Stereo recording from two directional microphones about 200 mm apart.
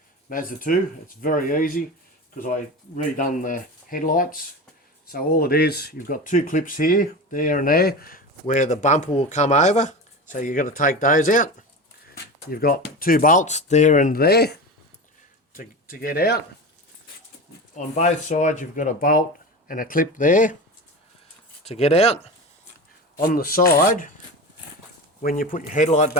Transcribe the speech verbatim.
Mazda two. It's very easy because I redone the headlights. So all it is, you've got two clips here, there and there, where the bumper will come over. So you've got to take those out. You've got two bolts there and there to, to get out. On both sides you've got a bolt and a clip there to get out. On the side, when you put your headlight back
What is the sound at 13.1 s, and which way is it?
Speech, 40° left (ahead or behind).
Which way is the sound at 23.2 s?
45° left (ahead or behind).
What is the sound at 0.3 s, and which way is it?
Speech, 45° left (ahead or behind).